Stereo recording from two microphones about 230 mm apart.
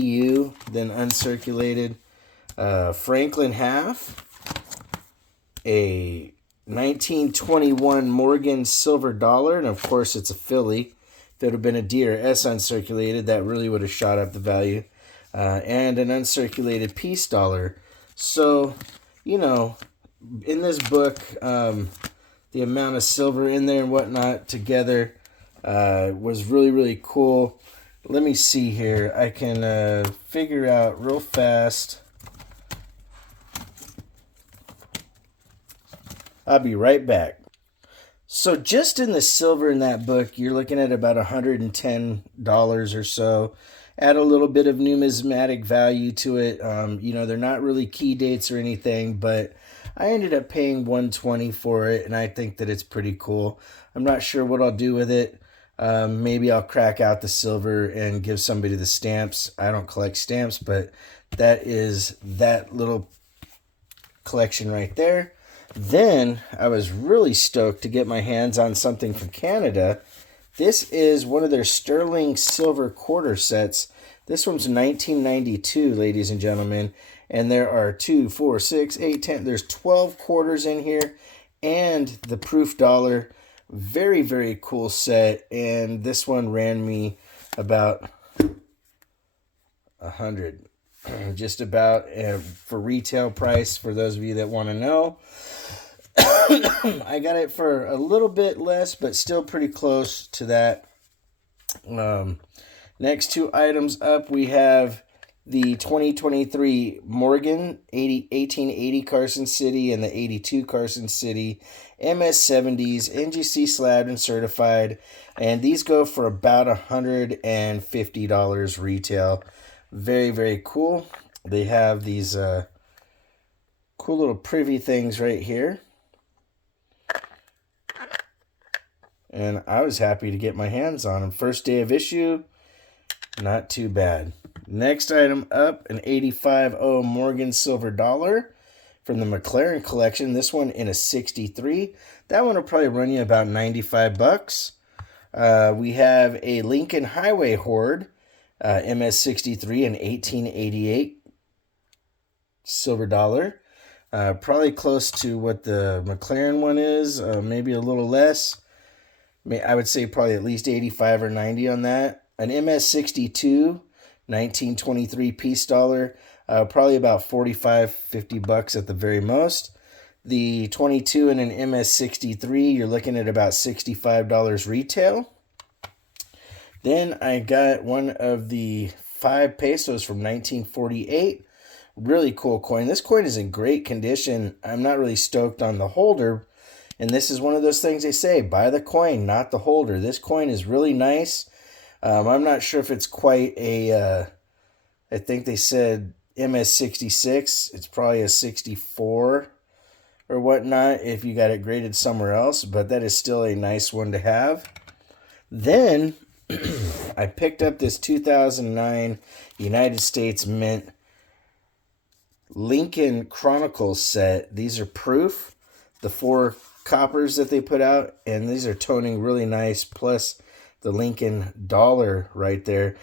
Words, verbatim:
U, then uncirculated. Uh, Franklin half. A nineteen twenty-one Morgan silver dollar, and of course it's a Philly. If it would have been a D or S uncirculated, that really would have shot up the value. Uh, and an uncirculated peace dollar. So, you know, in this book, um, the amount of silver in there and whatnot together uh, was really, really cool. Let me see here. I can uh, figure out real fast. I'll be right back. So just in the silver in that book, you're looking at about one hundred ten dollars or so. Add a little bit of numismatic value to it. Um, you know, they're not really key dates or anything, but I ended up paying one hundred twenty dollars for it, and I think that it's pretty cool. I'm not sure what I'll do with it. Um, maybe I'll crack out the silver and give somebody the stamps. I don't collect stamps, but that is that little collection right there. Then I was really stoked to get my hands on something from Canada. This is one of their sterling silver quarter sets. This one's nineteen ninety-two, ladies and gentlemen. And there are two, four, six, eight, ten. There's twelve quarters in here and the proof dollar. Very, very cool set. And this one ran me about a hundred. Just about uh, for retail price, for those of you that want to know. I got it for a little bit less, but still pretty close to that. Um, next two items up, we have the twenty twenty-three Morgan eighteen eighty Carson City and the eighty-two Carson City M S seventies, N G C slabbed and certified. And these go for about one hundred fifty dollars retail. Very, very cool. They have these uh, cool little privy things right here. And I was happy to get my hands on them. First day of issue, not too bad. Next item up, an eighty-five oh Morgan silver dollar from the McLaren collection. This one in a sixty-three. That one will probably run you about ninety-five bucks. Uh, we have a Lincoln Highway Horde. Uh, M S sixty-three and eighteen eighty-eight silver dollar. Uh, probably close to what the McLaren one is, uh, maybe a little less. I would say probably at least eighty-five or ninety on that. An M S sixty-two, nineteen twenty-three peace dollar, uh, probably about forty-five, fifty bucks at the very most. The twenty-two and an M S sixty-three, you're looking at about sixty-five dollars retail. Then I got one of the five pesos from nineteen forty-eight. Really cool coin. This coin is in great condition. I'm not really stoked on the holder. And this is one of those things they say, buy the coin, not the holder. This coin is really nice. Um, I'm not sure if it's quite a, uh, I think they said M S sixty-six. It's probably a sixty-four or whatnot if you got it graded somewhere else. But that is still a nice one to have. Then I picked up this two thousand nine United States Mint Lincoln Chronicles set. These are proof. The four coppers that they put out, and these are toning really nice, plus the Lincoln dollar right there.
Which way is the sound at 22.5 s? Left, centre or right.
Left.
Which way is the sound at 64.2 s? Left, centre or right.
Left.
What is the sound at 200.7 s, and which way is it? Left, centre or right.
Speech, left.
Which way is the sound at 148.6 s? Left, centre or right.
Left.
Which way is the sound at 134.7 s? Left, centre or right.
Left.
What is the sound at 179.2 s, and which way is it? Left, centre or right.
Speech, left.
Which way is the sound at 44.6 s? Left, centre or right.
Left.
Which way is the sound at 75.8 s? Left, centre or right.
Left.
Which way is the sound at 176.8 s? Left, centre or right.
Left.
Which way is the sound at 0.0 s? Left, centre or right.
Left.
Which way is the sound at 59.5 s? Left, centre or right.
Left.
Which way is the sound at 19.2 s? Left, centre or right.
Left.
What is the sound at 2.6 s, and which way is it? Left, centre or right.
Speech, left.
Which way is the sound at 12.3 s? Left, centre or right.
Left.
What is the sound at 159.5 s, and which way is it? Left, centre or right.
Speech, left.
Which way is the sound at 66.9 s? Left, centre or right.
Left.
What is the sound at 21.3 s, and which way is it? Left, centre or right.
Speech, left.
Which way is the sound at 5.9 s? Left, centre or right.
Left.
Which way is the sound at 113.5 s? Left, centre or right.
Left.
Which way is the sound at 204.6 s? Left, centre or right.
Centre.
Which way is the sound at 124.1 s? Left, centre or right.
Left.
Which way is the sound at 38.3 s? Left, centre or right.
Left.